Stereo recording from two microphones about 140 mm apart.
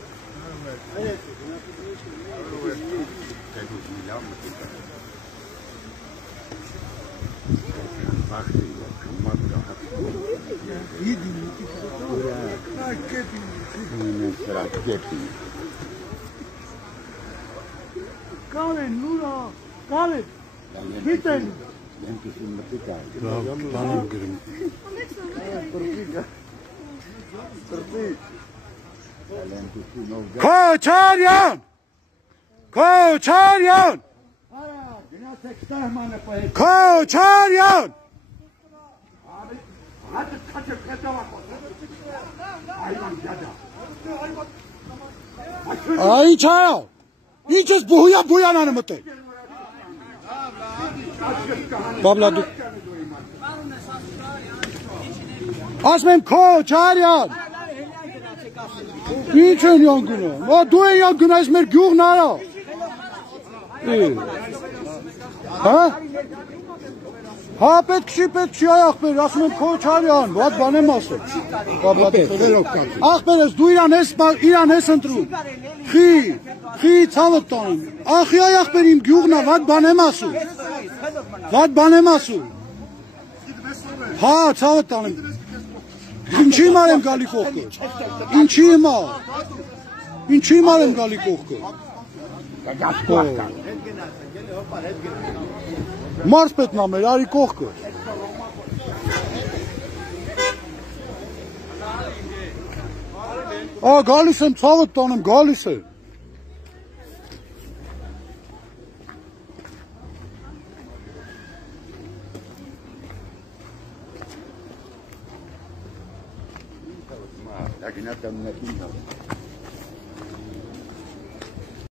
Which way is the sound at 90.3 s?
25° right (ahead or behind).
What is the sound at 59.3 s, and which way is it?
Speech, 40° right (ahead or behind).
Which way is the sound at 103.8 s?
15° right (ahead or behind).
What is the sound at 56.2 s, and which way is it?
Speech, 20° right (ahead or behind).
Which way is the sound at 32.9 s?
15° right (ahead or behind).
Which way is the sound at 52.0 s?
45° right (ahead or behind).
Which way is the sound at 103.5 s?
10° right (ahead or behind).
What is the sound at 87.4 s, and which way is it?
Speech, 50° right (ahead or behind).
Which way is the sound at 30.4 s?
15° right (ahead or behind).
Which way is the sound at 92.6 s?
45° right (ahead or behind).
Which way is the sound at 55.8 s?
40° right (ahead or behind).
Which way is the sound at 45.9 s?
40° right (ahead or behind).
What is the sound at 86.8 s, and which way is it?
A man's voice, 25° right (ahead or behind).